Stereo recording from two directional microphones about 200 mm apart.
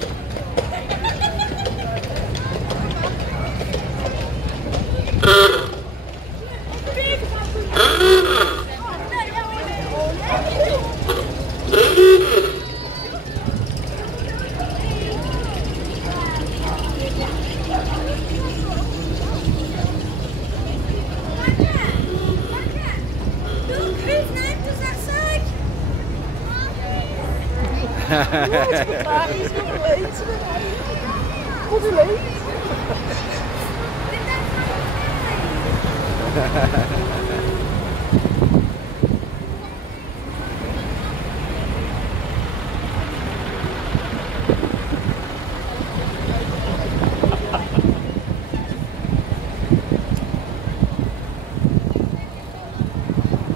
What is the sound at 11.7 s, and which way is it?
Vehicle, 35° left (ahead or behind).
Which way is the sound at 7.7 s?
Centre (ahead or behind).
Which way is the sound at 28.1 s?
10° right (ahead or behind).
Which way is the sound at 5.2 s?
Centre (ahead or behind).